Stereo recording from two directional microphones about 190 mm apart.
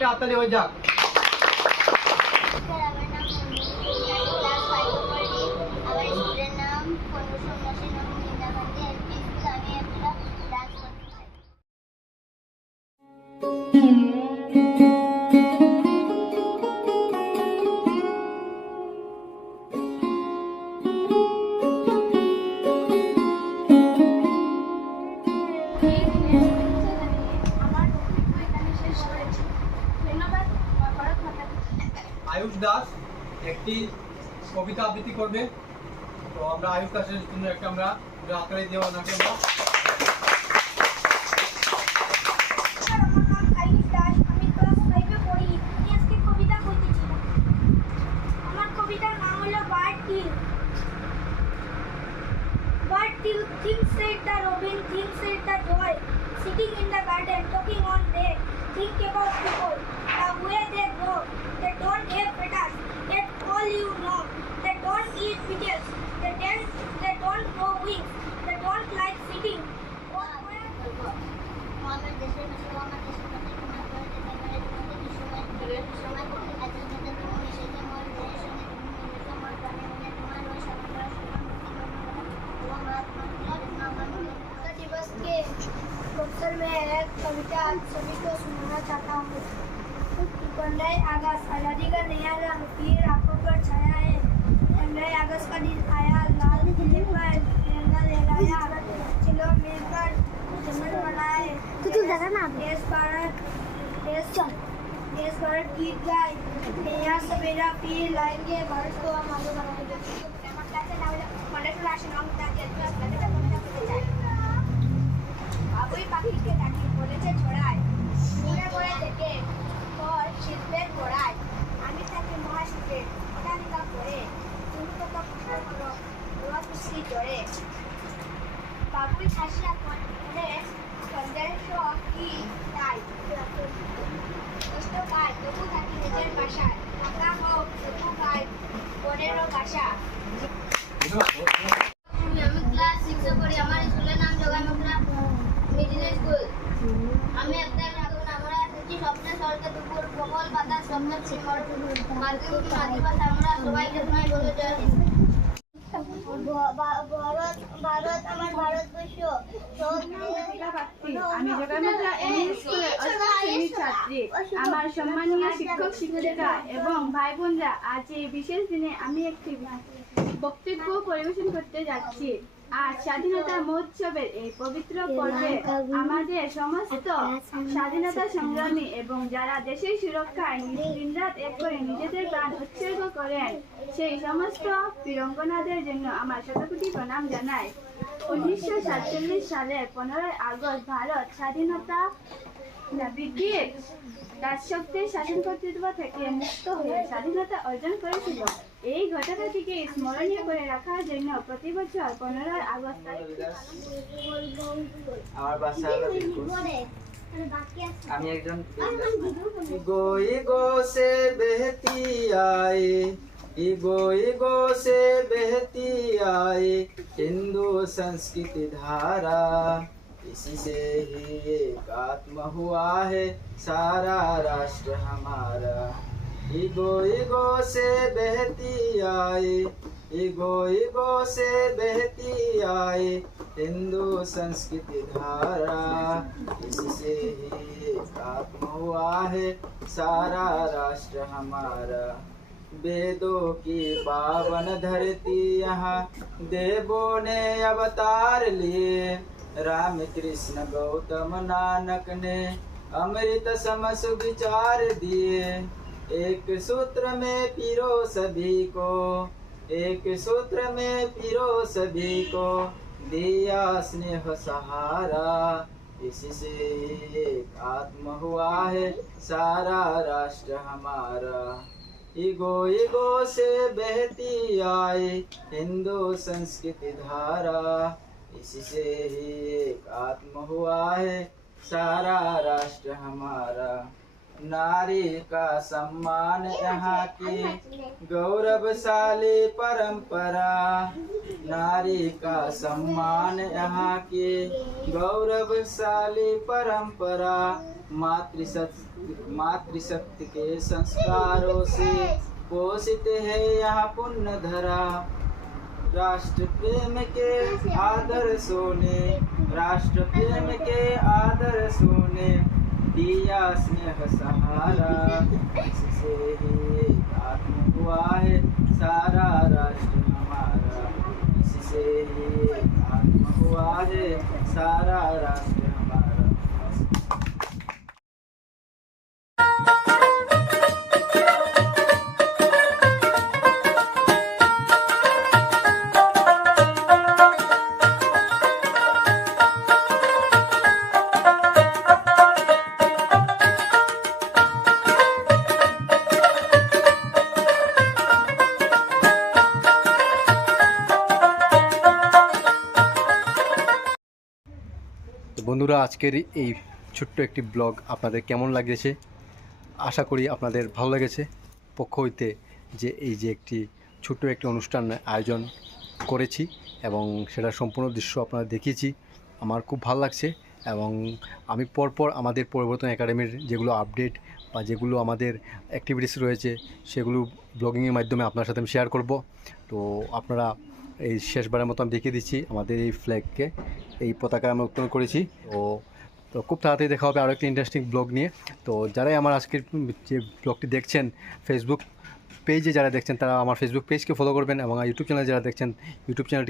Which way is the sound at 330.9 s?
Centre (ahead or behind).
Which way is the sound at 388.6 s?
15° left (ahead or behind).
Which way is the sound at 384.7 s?
35° left (ahead or behind).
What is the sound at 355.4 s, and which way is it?
Speech, 10° left (ahead or behind).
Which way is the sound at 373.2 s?
5° left (ahead or behind).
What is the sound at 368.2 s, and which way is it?
Speech, 15° left (ahead or behind).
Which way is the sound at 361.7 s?
30° left (ahead or behind).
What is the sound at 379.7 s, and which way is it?
Speech, 20° left (ahead or behind).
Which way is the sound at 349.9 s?
Centre (ahead or behind).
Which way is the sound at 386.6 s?
10° left (ahead or behind).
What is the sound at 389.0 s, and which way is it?
Speech, 5° left (ahead or behind).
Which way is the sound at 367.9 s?
Centre (ahead or behind).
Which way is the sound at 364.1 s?
5° left (ahead or behind).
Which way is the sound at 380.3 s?
5° left (ahead or behind).